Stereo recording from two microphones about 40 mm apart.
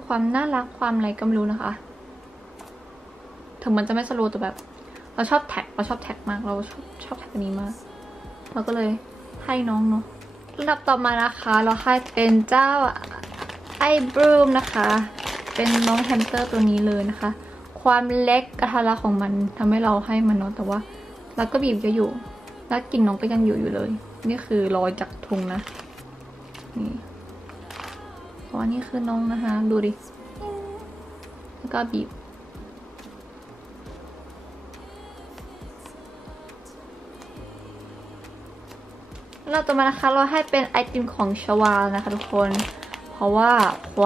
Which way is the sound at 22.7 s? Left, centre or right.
Right.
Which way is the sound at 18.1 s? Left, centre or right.
Right.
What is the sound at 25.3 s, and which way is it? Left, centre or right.
Speech, centre.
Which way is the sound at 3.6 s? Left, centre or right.
Right.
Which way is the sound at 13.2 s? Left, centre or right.
Centre.